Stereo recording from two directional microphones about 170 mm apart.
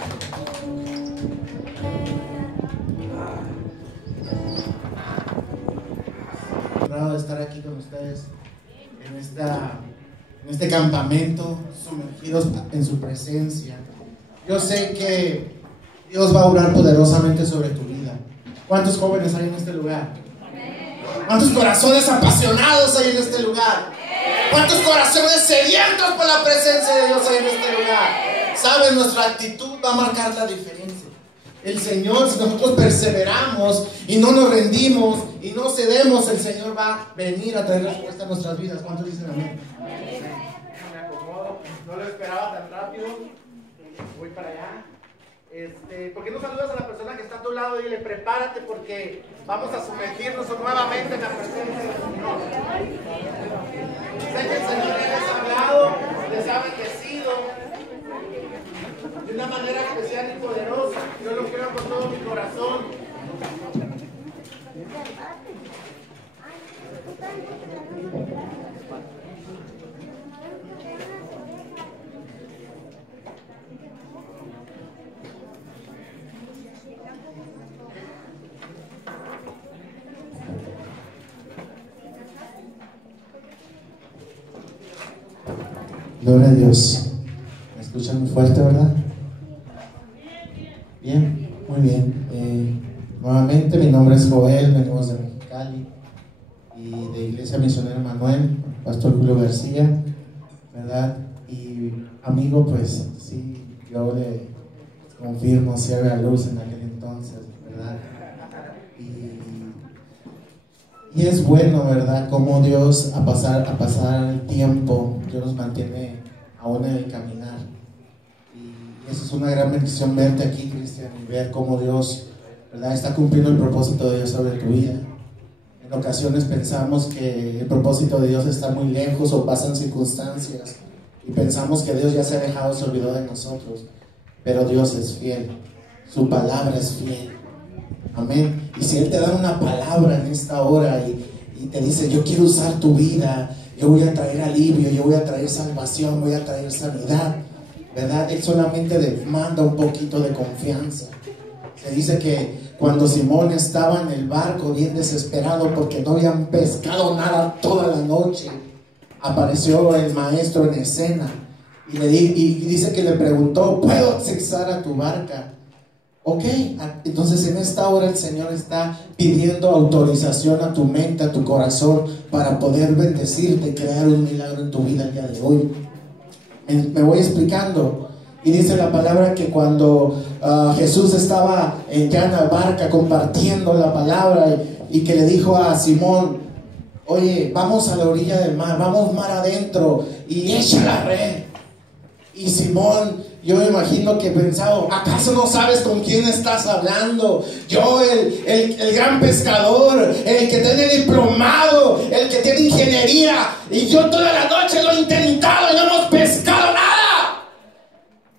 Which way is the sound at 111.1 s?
30° right (ahead or behind).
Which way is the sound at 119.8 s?
30° right (ahead or behind).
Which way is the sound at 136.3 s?
30° right (ahead or behind).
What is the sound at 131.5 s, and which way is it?
A man's voice, 30° right (ahead or behind).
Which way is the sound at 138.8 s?
30° right (ahead or behind).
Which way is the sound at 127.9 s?
30° right (ahead or behind).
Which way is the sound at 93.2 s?
25° right (ahead or behind).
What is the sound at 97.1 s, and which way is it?
A man's voice, 30° right (ahead or behind).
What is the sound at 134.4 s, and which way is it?
A man's voice, 30° right (ahead or behind).